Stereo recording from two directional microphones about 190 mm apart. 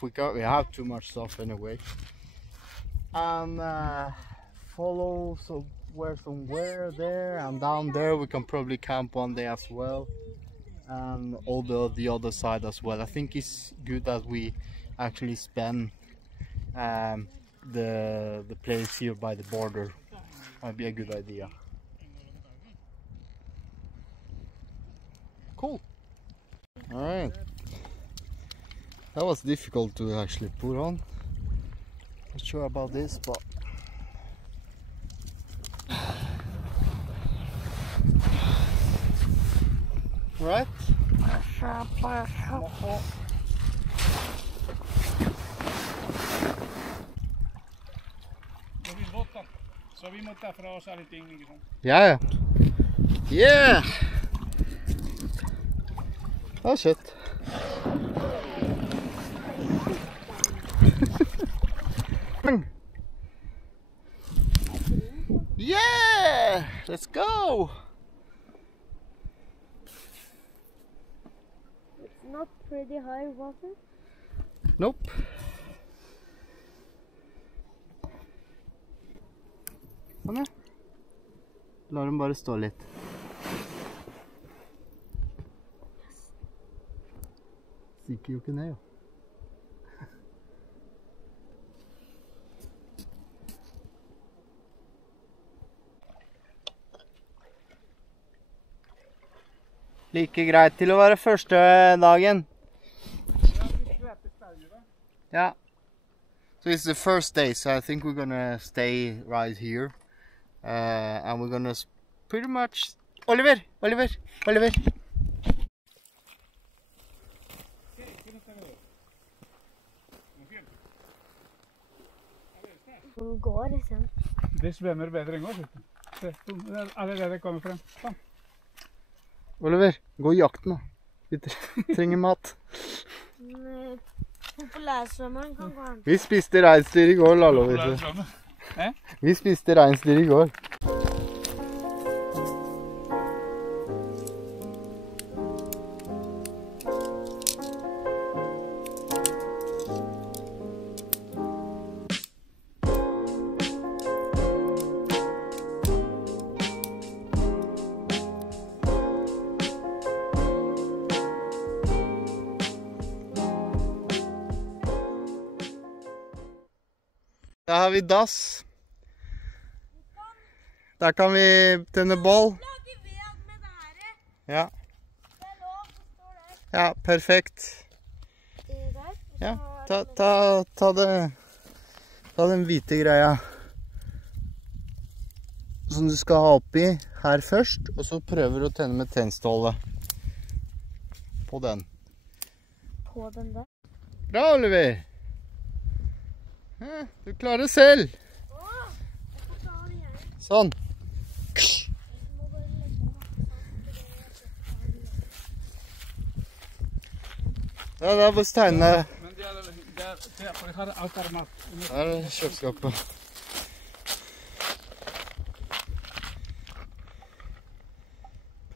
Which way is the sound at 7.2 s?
20° right (ahead or behind).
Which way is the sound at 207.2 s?
Centre (ahead or behind).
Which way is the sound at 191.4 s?
5° right (ahead or behind).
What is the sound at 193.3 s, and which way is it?
Speech, 20° left (ahead or behind).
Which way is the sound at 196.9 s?
5° right (ahead or behind).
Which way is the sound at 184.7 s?
25° right (ahead or behind).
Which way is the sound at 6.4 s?
40° left (ahead or behind).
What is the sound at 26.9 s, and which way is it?
Speech, centre (ahead or behind).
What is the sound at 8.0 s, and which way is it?
Speech, 10° right (ahead or behind).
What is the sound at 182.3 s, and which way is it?
Speech, 15° right (ahead or behind).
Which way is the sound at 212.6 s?
5° right (ahead or behind).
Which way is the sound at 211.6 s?
Centre (ahead or behind).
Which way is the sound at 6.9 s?
30° left (ahead or behind).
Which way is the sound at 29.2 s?
5° right (ahead or behind).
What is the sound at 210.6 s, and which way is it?
Speech, 25° left (ahead or behind).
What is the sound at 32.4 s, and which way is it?
Speech, 5° left (ahead or behind).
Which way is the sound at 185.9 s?
15° right (ahead or behind).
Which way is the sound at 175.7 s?
Centre (ahead or behind).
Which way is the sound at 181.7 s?
15° right (ahead or behind).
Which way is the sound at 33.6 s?
15° left (ahead or behind).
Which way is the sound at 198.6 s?
10° right (ahead or behind).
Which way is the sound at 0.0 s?
5° right (ahead or behind).